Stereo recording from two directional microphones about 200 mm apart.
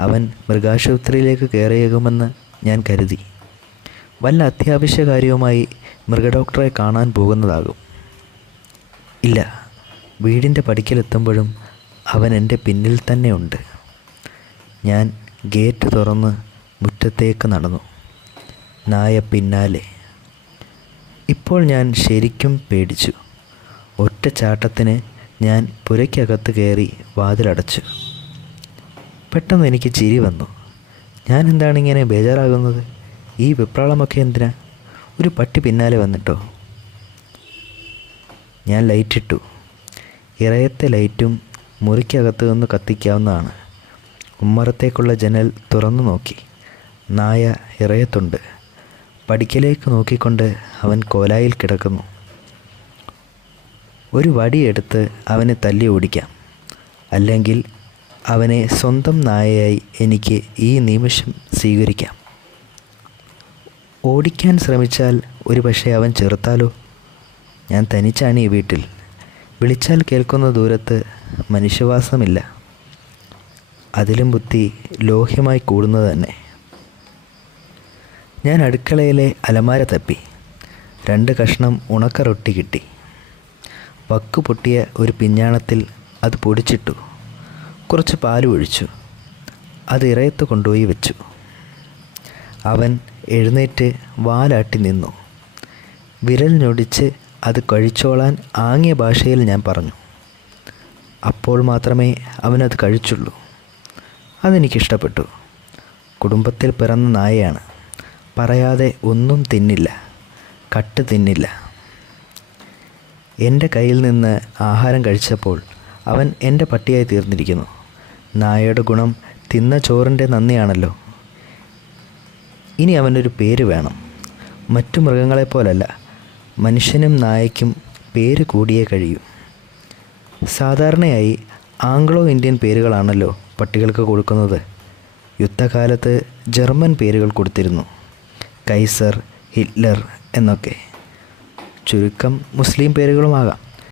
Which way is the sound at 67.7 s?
60° left (ahead or behind).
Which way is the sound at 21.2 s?
60° left (ahead or behind).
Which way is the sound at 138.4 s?
60° left (ahead or behind).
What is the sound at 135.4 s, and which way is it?
Speech, 60° left (ahead or behind).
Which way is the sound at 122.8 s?
60° left (ahead or behind).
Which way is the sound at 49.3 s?
60° left (ahead or behind).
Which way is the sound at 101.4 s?
60° left (ahead or behind).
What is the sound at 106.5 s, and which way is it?
Speech, 60° left (ahead or behind).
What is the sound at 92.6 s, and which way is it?
Speech, 60° left (ahead or behind).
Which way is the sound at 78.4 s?
60° left (ahead or behind).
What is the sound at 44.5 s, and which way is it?
Speech, 60° left (ahead or behind).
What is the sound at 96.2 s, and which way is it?
Speech, 60° left (ahead or behind).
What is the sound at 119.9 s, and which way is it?
Speech, 60° left (ahead or behind).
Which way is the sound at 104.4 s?
60° left (ahead or behind).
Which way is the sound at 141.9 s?
60° left (ahead or behind).